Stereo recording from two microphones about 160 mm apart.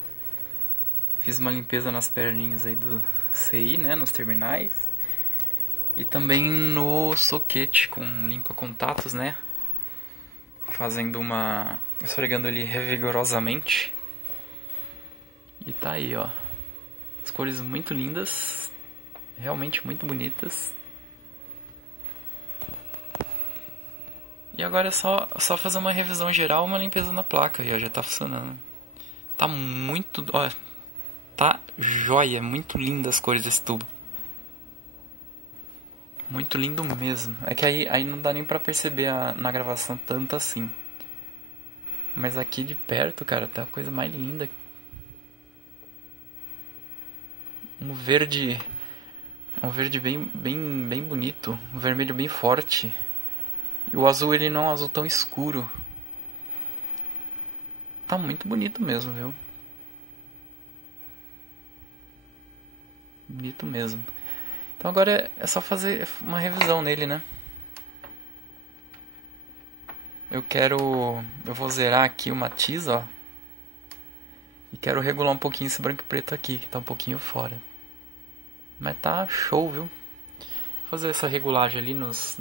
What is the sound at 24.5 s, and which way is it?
Speech, 40° right (ahead or behind).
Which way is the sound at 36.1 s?
35° right (ahead or behind).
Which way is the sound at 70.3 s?
20° right (ahead or behind).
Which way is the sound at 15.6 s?
10° right (ahead or behind).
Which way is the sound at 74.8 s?
20° right (ahead or behind).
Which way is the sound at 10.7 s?
15° left (ahead or behind).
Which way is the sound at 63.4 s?
20° right (ahead or behind).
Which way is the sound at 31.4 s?
50° right (ahead or behind).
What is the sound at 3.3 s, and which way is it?
Speech, 30° left (ahead or behind).